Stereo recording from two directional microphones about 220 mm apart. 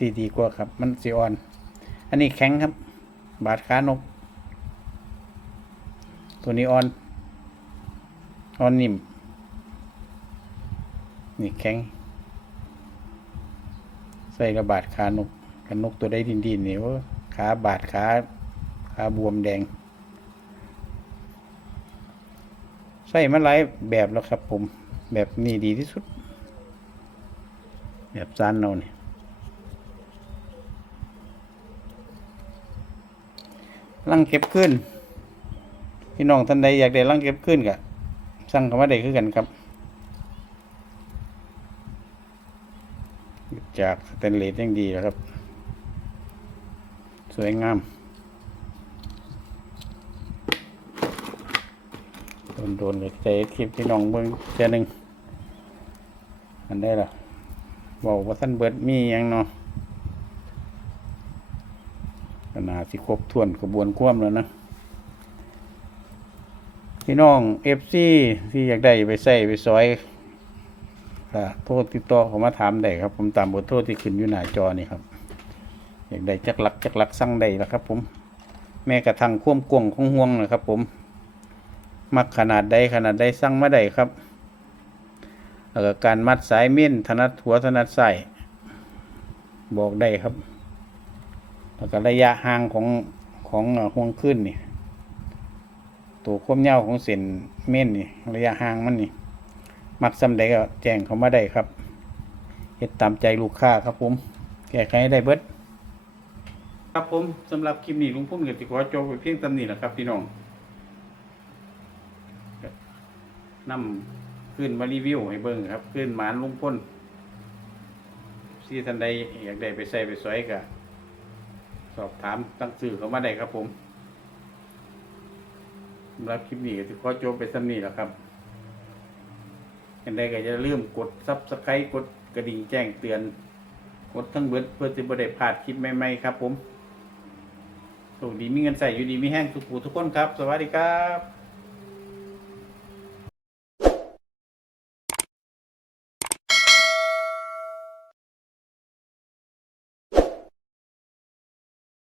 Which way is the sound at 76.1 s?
15° right (ahead or behind).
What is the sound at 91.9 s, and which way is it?
Speech, 5° right (ahead or behind).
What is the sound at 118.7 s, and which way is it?
Speech, 5° right (ahead or behind).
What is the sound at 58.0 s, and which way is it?
Speech, centre (ahead or behind).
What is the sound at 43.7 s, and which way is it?
Speech, centre (ahead or behind).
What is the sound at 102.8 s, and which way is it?
Speech, 5° left (ahead or behind).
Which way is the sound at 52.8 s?
5° right (ahead or behind).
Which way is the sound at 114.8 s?
5° right (ahead or behind).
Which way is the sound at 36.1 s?
Centre (ahead or behind).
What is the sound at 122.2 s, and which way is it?
Speech, 5° right (ahead or behind).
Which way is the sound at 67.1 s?
10° left (ahead or behind).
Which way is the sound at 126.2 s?
10° right (ahead or behind).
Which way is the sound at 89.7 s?
5° right (ahead or behind).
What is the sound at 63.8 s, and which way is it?
A man's voice, 25° right (ahead or behind).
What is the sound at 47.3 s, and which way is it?
Speech, 5° right (ahead or behind).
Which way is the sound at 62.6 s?
5° left (ahead or behind).